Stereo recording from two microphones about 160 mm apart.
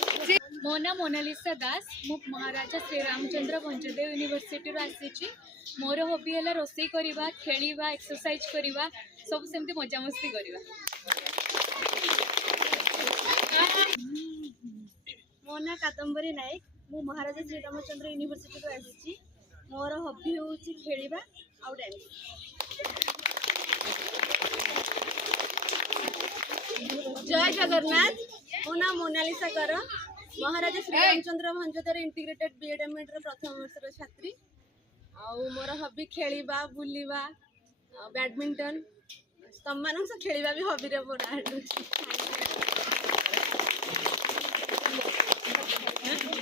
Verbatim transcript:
ମୋ ନା ମୋନାଲିସା दास मु महाराजा श्रीरामचंद्र भंजदेव यूनिवर्सिटी आसी मोर हॉबी है रोसई करवा खेलिबा एक्सरसाइज करवा सब सेमती मजा मस्ती करवा। मो ना कादम्बरी नायक मु महाराजा श्रीरामचंद्र यूनिवर्सिटी आसी मोर हॉबी हूँ खेलिबा आउ डांस। जय जगन्नाथ। मो ना मोनालिसा कर महाराजा Shriramchandra Bhanjdeo integrated BEd MEd प्रथम वर्षर छात्री आउ मोर हॉबी खेलिबा बुलिबा बैडमिंटन तम मान खेलिबा भी हॉबी रे मोर ऐड।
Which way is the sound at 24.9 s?
55° right (ahead or behind).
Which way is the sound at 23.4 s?
65° right (ahead or behind).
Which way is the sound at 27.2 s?
10° right (ahead or behind).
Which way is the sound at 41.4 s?
60° right (ahead or behind).